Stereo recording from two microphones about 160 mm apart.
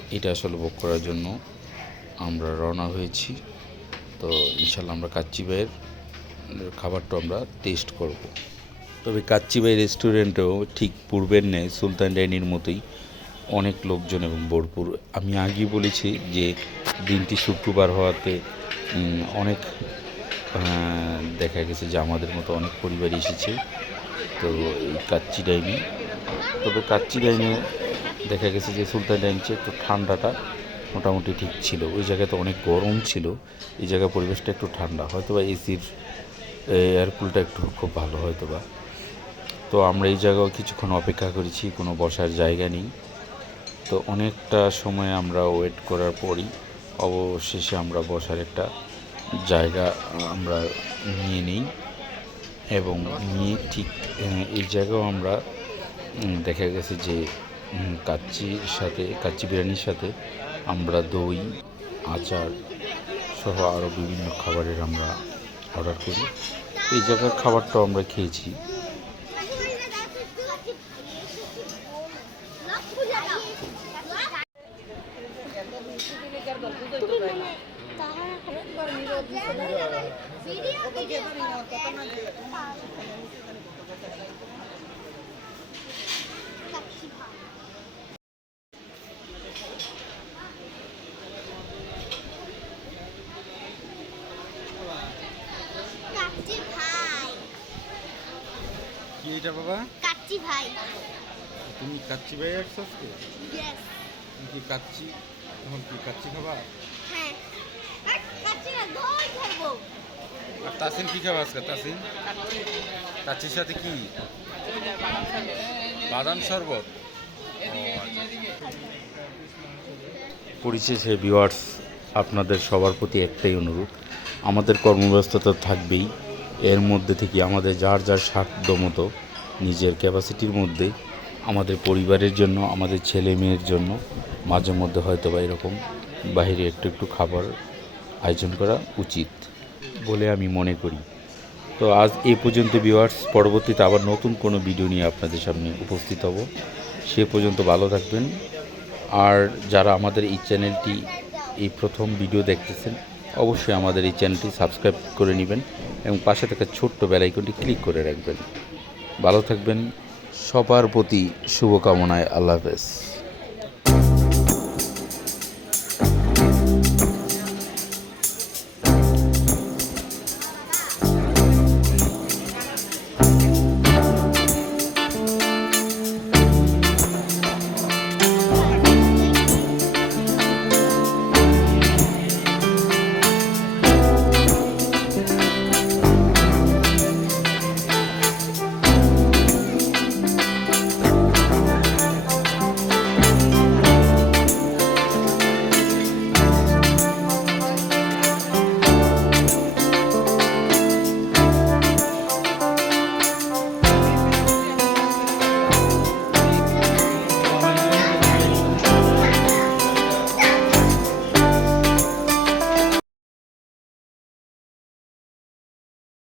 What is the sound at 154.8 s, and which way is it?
A man's voice, 5° right (ahead or behind).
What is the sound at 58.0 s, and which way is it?
Speech, centre (ahead or behind).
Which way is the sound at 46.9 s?
5° right (ahead or behind).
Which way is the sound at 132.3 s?
15° right (ahead or behind).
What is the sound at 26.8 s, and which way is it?
Speech, 5° right (ahead or behind).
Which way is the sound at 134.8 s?
30° right (ahead or behind).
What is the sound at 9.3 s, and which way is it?
Speech, 5° left (ahead or behind).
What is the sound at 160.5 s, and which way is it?
Speech, 15° left (ahead or behind).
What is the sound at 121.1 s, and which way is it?
Speech, 10° left (ahead or behind).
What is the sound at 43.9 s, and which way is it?
Speech, 5° right (ahead or behind).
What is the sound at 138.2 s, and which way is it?
Speech, 10° right (ahead or behind).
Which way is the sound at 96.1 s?
15° left (ahead or behind).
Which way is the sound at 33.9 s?
10° right (ahead or behind).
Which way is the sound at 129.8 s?
25° left (ahead or behind).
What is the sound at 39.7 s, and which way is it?
Speech, 10° right (ahead or behind).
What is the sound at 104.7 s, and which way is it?
Speech, 25° right (ahead or behind).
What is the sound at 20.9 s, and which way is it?
Speech, 10° right (ahead or behind).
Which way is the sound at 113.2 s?
20° left (ahead or behind).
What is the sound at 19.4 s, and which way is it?
Speech, 5° right (ahead or behind).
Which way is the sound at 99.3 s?
25° right (ahead or behind).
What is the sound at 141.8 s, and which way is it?
Speech, 10° right (ahead or behind).